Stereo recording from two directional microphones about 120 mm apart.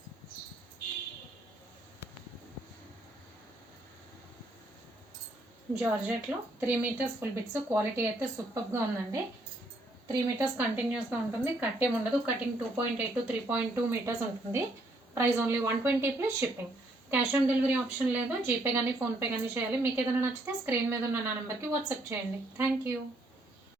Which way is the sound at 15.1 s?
20° right (ahead or behind).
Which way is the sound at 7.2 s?
20° right (ahead or behind).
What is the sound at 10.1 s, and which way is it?
A woman's voice, 25° right (ahead or behind).